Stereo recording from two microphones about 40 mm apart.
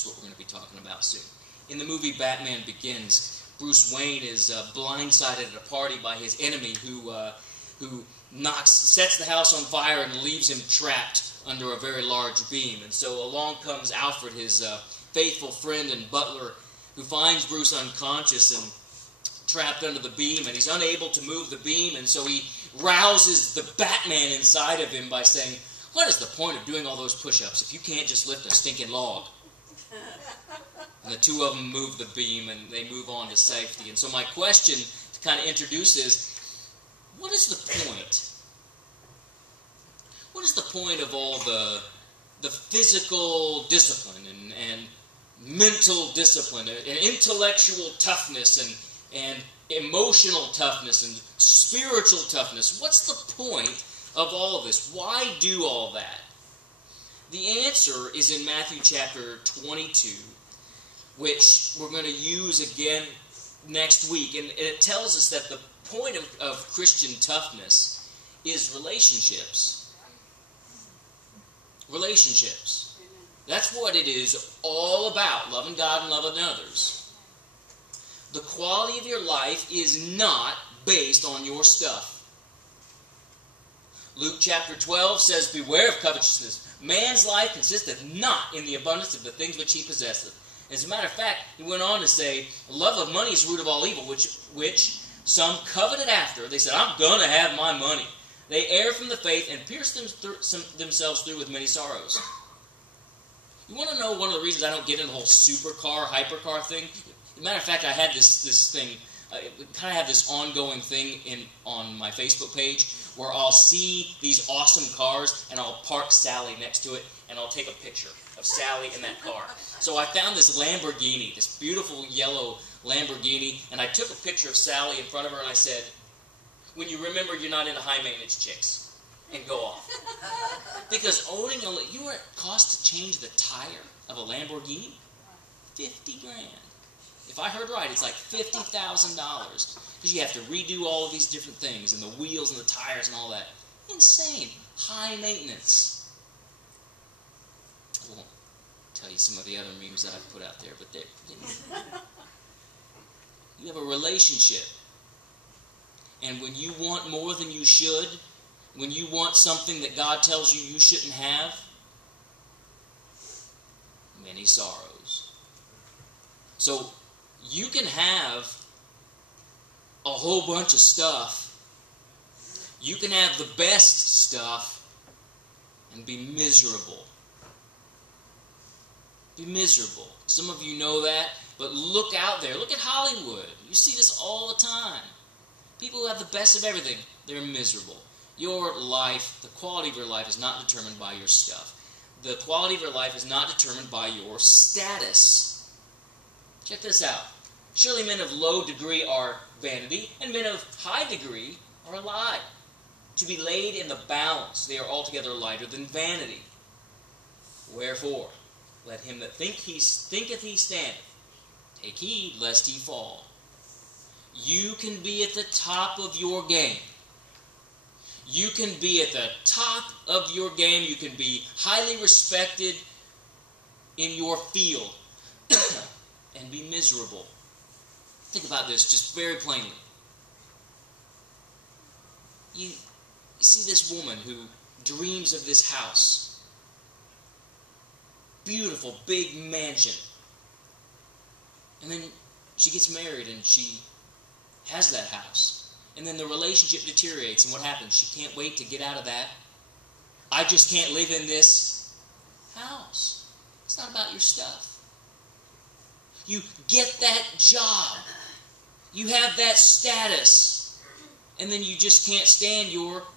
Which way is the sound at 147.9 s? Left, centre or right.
Right.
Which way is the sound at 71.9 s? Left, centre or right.
Right.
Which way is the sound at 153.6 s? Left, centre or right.
Right.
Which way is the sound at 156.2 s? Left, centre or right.
Right.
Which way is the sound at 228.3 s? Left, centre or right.
Right.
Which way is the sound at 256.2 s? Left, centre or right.
Right.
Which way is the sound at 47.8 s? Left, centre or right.
Right.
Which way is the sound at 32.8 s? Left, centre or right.
Right.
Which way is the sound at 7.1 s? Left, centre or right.
Centre.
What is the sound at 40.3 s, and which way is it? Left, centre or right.
A man's voice, right.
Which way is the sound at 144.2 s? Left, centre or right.
Right.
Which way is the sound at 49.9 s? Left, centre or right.
Right.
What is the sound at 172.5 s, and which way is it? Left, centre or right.
Speech, right.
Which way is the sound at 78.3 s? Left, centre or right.
Right.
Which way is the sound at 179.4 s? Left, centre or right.
Right.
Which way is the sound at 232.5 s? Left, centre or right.
Right.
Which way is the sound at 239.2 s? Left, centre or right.
Right.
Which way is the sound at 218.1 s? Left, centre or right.
Right.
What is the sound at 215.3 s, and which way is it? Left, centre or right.
Speech, right.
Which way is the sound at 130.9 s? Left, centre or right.
Right.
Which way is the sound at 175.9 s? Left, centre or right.
Right.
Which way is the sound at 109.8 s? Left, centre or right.
Right.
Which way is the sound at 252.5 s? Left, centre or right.
Right.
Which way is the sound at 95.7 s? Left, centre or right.
Right.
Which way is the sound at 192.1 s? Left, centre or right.
Right.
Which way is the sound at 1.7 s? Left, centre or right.
Right.